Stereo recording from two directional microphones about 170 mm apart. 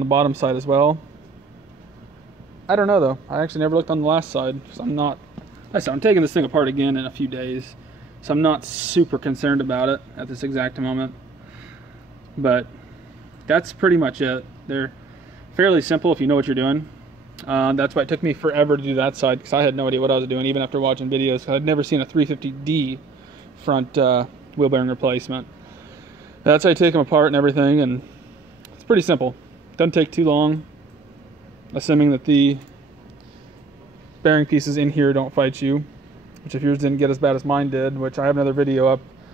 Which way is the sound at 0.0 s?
20° right (ahead or behind).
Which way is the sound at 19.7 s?
20° right (ahead or behind).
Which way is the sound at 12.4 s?
10° right (ahead or behind).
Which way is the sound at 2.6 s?
Centre (ahead or behind).